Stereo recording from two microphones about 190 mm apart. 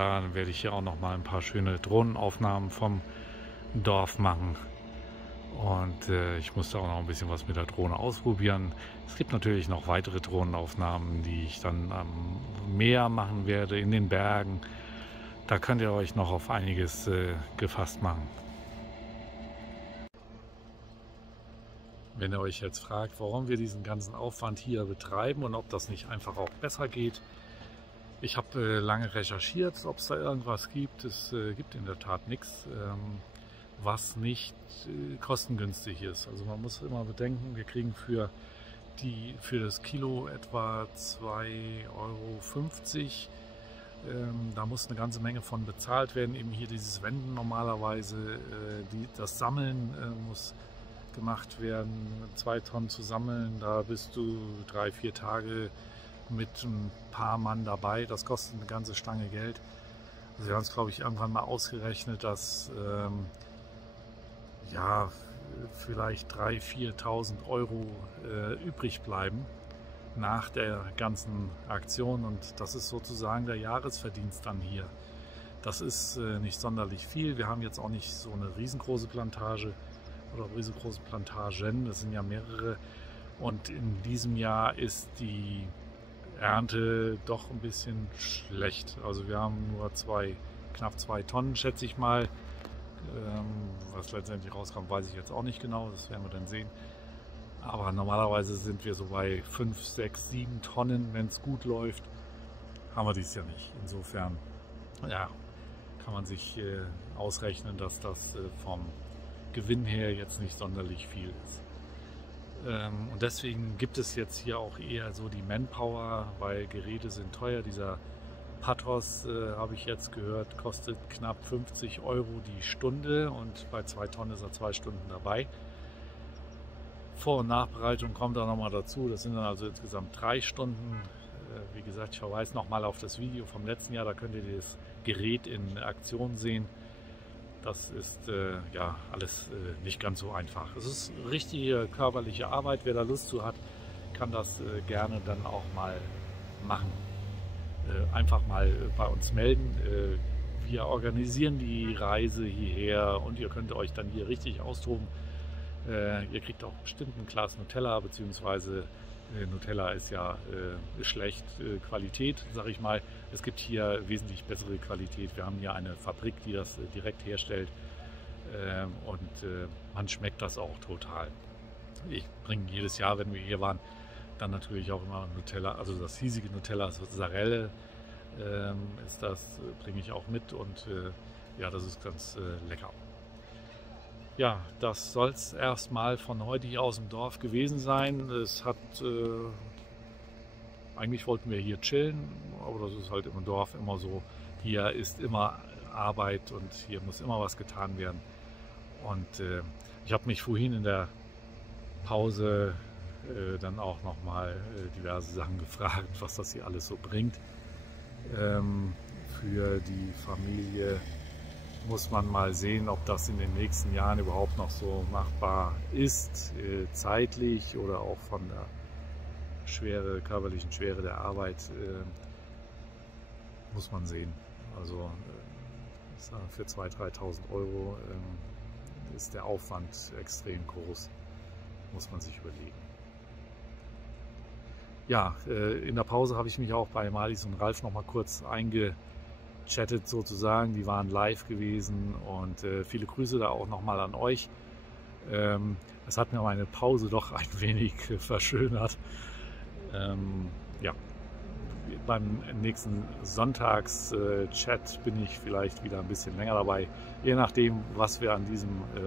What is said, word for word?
Dann werde ich hier auch noch mal ein paar schöne Drohnenaufnahmen vom Dorf machen. Und äh, ich musste auch noch ein bisschen was mit der Drohne ausprobieren. Es gibt natürlich noch weitere Drohnenaufnahmen, die ich dann am Meer machen werde, in den Bergen. Da könnt ihr euch noch auf einiges äh, gefasst machen. Wenn ihr euch jetzt fragt, warum wir diesen ganzen Aufwand hier betreiben und ob das nicht einfach auch besser geht. Ich habe äh, lange recherchiert, ob es da irgendwas gibt. Es äh, gibt in der Tat nichts, ähm, was nicht äh, kostengünstig ist. Also man muss immer bedenken, wir kriegen für, die, für das Kilo etwa zwei Euro fünfzig. Ähm, da muss eine ganze Menge von bezahlt werden. Eben hier dieses Wenden normalerweise, äh, die, das Sammeln äh, muss gemacht werden. Zwei Tonnen zu sammeln, da bist du drei, vier Tage mit ein paar Mann dabei. Das kostet eine ganze Stange Geld. Also wir haben es, glaube ich, irgendwann mal ausgerechnet, dass ähm, ja, vielleicht dreitausend, viertausend Euro äh, übrig bleiben nach der ganzen Aktion. Und das ist sozusagen der Jahresverdienst dann hier. Das ist äh, nicht sonderlich viel. Wir haben jetzt auch nicht so eine riesengroße Plantage oder riesengroße Plantagen. Das sind ja mehrere. Und in diesem Jahr ist die Ernte doch ein bisschen schlecht. Also wir haben nur zwei, knapp zwei Tonnen, schätze ich mal. Ähm, was letztendlich rauskommt, weiß ich jetzt auch nicht genau. Das werden wir dann sehen. Aber normalerweise sind wir so bei fünf, sechs, sieben Tonnen, wenn es gut läuft. Haben wir dies ja nicht. Insofern, ja, kann man sich äh, ausrechnen, dass das äh, vom Gewinn her jetzt nicht sonderlich viel ist. Ähm, und deswegen gibt es jetzt hier auch eher so die Manpower, weil Geräte sind teuer. Dieser Pathos, äh, habe ich jetzt gehört, kostet knapp fünfzig Euro die Stunde und bei zwei Tonnen ist er zwei Stunden dabei. Vor- und Nachbereitung kommt da nochmal dazu. Das sind dann also insgesamt drei Stunden. Äh, wie gesagt, ich verweise nochmal auf das Video vom letzten Jahr. Da könnt ihr das Gerät in Aktion sehen. Das ist äh, ja alles äh, nicht ganz so einfach. Es ist richtige körperliche Arbeit. Wer da Lust zu hat, kann das äh, gerne dann auch mal machen. Äh, einfach mal äh, bei uns melden. Äh, wir organisieren die Reise hierher und ihr könnt euch dann hier richtig austoben. Äh, ihr kriegt auch bestimmt ein Glas Nutella, beziehungsweise äh, Nutella ist ja äh, schlecht äh, Qualität, sage ich mal. Es gibt hier wesentlich bessere Qualität. Wir haben hier eine Fabrik, die das äh, direkt herstellt äh, und äh, man schmeckt das auch total. Ich bringe jedes Jahr, wenn wir hier waren, dann natürlich auch immer Nutella, also das hiesige Nutella, das Sarelle äh, ist das, äh, bringe ich auch mit und äh, ja, das ist ganz äh, lecker. Ja, das soll es erstmal von heute hier aus dem Dorf gewesen sein. Es hat, äh, eigentlich wollten wir hier chillen, aber das ist halt im Dorf immer so. Hier ist immer Arbeit und hier muss immer was getan werden. Und äh, ich habe mich vorhin in der Pause äh, dann auch nochmal äh, diverse Sachen gefragt, was das hier alles so bringt. Ähm, für die Familie muss man mal sehen, ob das in den nächsten Jahren überhaupt noch so machbar ist, äh, zeitlich oder auch von der Schwere, körperlichen Schwere der Arbeit, äh, muss man sehen. Also äh, für zweitausend, dreitausend Euro äh, ist der Aufwand extrem groß, muss man sich überlegen. Ja, äh, in der Pause habe ich mich auch bei Marlies und Ralf noch mal kurz einge chattet sozusagen, die waren live gewesen und äh, viele Grüße da auch nochmal an euch. Ähm, es hat mir meine Pause doch ein wenig äh, verschönert. Ähm, ja, beim nächsten Sonntags-Chat äh, bin ich vielleicht wieder ein bisschen länger dabei, je nachdem, was wir an diesem äh,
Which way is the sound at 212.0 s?
15° left (ahead or behind).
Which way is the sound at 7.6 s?
10° left (ahead or behind).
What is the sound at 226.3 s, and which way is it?
Speech, 20° left (ahead or behind).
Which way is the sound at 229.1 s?
15° left (ahead or behind).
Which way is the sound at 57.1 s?
5° left (ahead or behind).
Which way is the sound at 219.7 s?
10° left (ahead or behind).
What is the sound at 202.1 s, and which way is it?
Speech, 5° left (ahead or behind).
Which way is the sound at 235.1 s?
15° left (ahead or behind).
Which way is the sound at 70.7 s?
10° left (ahead or behind).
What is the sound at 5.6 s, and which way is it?
Speech, 15° left (ahead or behind).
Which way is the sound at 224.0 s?
15° left (ahead or behind).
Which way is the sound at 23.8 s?
Centre (ahead or behind).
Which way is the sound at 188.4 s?
5° left (ahead or behind).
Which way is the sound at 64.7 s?
15° left (ahead or behind).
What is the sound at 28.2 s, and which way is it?
Speech, 10° left (ahead or behind).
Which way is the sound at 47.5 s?
10° left (ahead or behind).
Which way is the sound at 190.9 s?
5° left (ahead or behind).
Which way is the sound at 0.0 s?
Centre (ahead or behind).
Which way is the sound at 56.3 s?
20° right (ahead or behind).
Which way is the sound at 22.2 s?
Centre (ahead or behind).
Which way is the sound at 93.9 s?
5° left (ahead or behind).